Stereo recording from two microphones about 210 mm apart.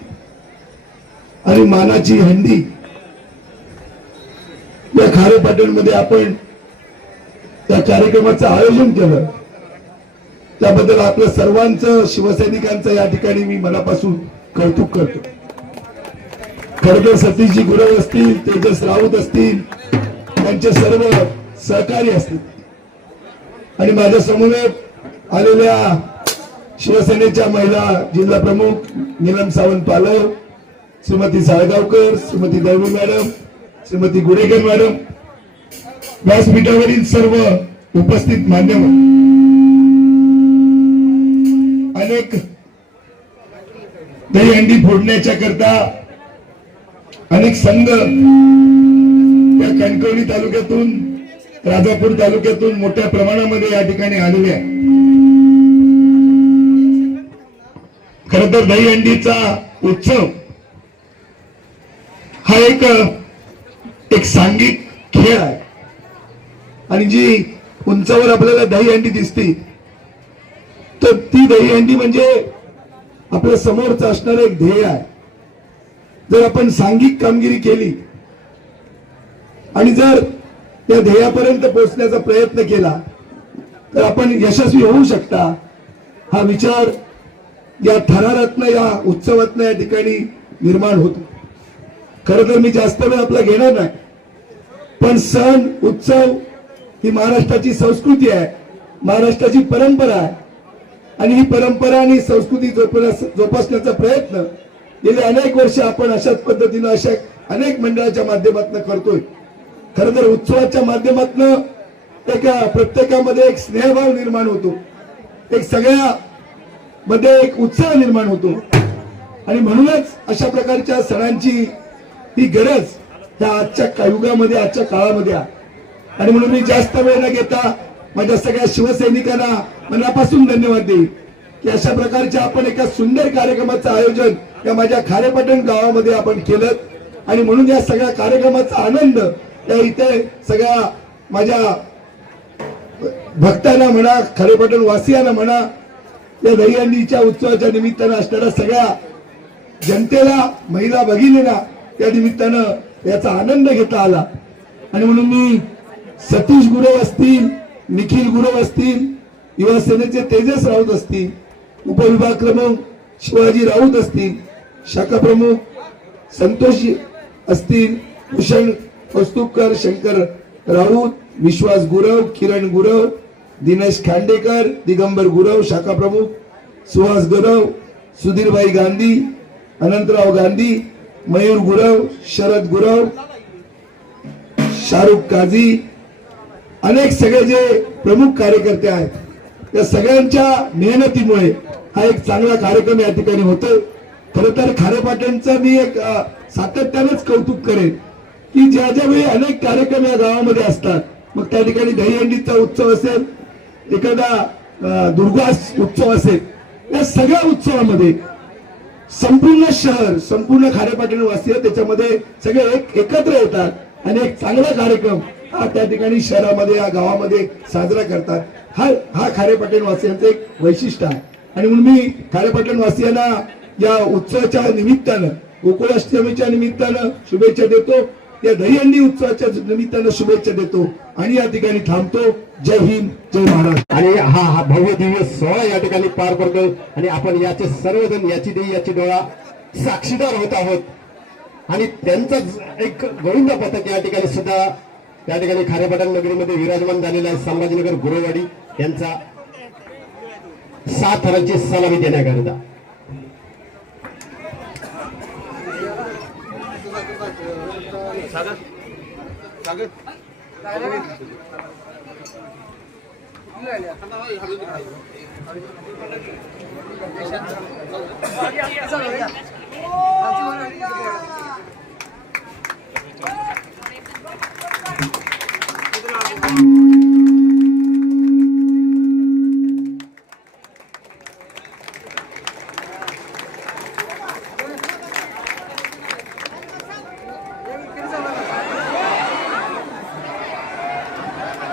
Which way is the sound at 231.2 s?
30° right (ahead or behind).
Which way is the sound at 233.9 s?
40° left (ahead or behind).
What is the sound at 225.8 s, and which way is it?
A man's voice, 30° right (ahead or behind).